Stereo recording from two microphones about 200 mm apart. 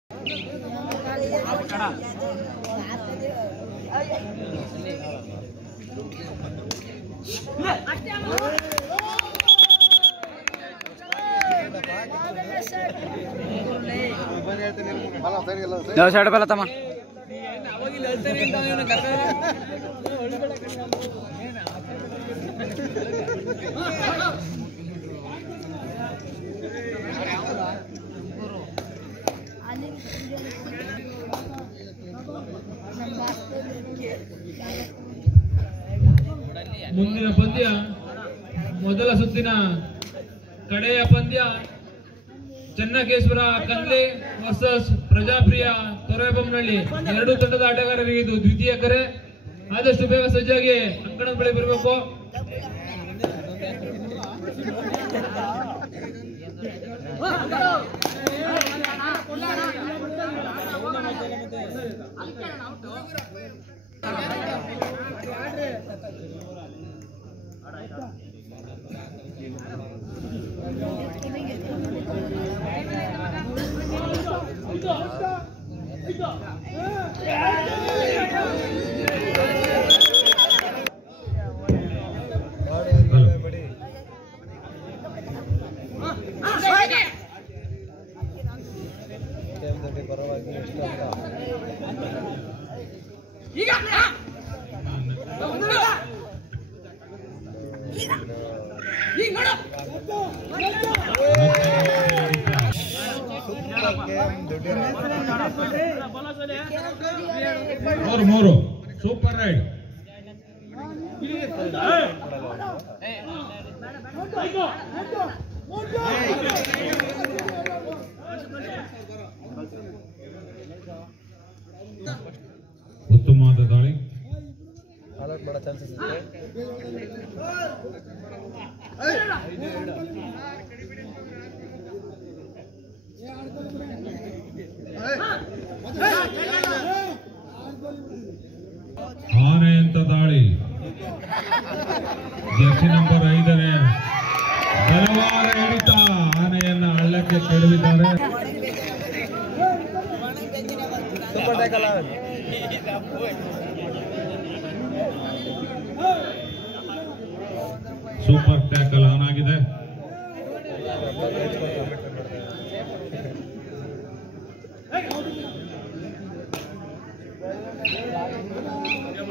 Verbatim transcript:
Side ಬಲ್ಲ ತಮ್ಮ ಮುಂದಿನ ಪಂದ್ಯ ಮೊದಲ ಸುತ್ತಿನ ಕಡೆಯ ಪಂದ್ಯ ಚನ್ನಕೇಶ್ವರ ಕಂದ್ಲೆ ವರ್ಸಸ್ ಪ್ರಜಾಪ್ರಿಯ ತೊರೆಬೊಮ್ಮನಹಳ್ಳಿ. ಎರಡು ತಂಡದ ಆಟಗಾರರಿಗೆ ಇದು ದ್ವಿತೀಯ ಕರೆ. ಆದಷ್ಟು ಬೇಗ ಸಜ್ಜಾಗಿ ಅಂಕಣದ ಬಳಿ ಬರಬೇಕು. ಮೂರು ಮೂರು ಸೂಪರ್ ರೈಡ್. ಉತ್ತಮವಾದ ದಾಳಿ. ಅಲರ್ಟ್ ಮಾಡೋ ಚಾನ್ಸಸ್ ಇದೆ. ಆನೆ ಅಂತ ದಾಳಿ. ಜರ್ಸಿ ನಂಬರ್ ಐದನೇ ಬಲವಾರ ಹಿಡಿತ ಆನೆಯನ್ನ ಹಳ್ಳಕ್ಕೆ ಕೆಡವಿದ್ದಾರೆ. ಸೂಪರ್ ಟ್ಯಾಕಲ್ ಆನ್ ಆಗಿದೆ.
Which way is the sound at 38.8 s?
40° right (ahead or behind).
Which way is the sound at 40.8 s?
40° right (ahead or behind).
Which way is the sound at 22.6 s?
55° left (ahead or behind).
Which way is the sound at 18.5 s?
45° left (ahead or behind).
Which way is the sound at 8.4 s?
50° left (ahead or behind).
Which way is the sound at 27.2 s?
40° right (ahead or behind).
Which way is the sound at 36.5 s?
50° right (ahead or behind).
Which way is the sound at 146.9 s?
40° right (ahead or behind).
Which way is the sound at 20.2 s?
60° left (ahead or behind).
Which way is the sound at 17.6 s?
50° left (ahead or behind).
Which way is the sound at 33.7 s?
40° right (ahead or behind).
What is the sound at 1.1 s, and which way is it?
Speech, 45° right (ahead or behind).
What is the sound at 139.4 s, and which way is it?
Mantra, 45° right (ahead or behind).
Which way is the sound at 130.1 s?
50° right (ahead or behind).